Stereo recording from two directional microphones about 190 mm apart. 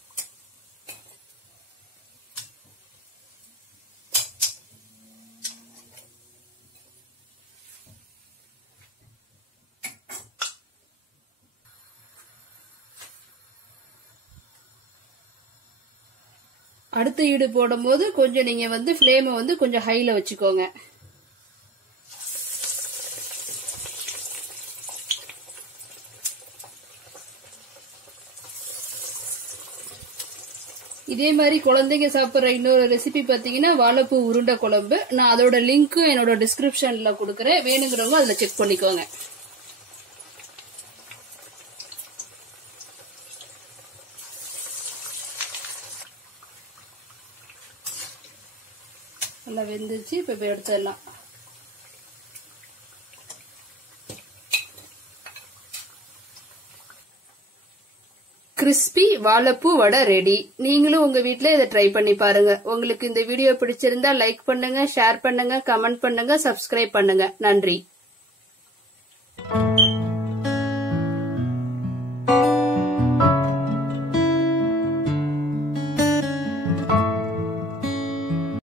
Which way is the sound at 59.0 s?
15° right (ahead or behind).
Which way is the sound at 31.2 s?
55° right (ahead or behind).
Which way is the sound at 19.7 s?
55° right (ahead or behind).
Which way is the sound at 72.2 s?
Centre (ahead or behind).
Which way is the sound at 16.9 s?
60° right (ahead or behind).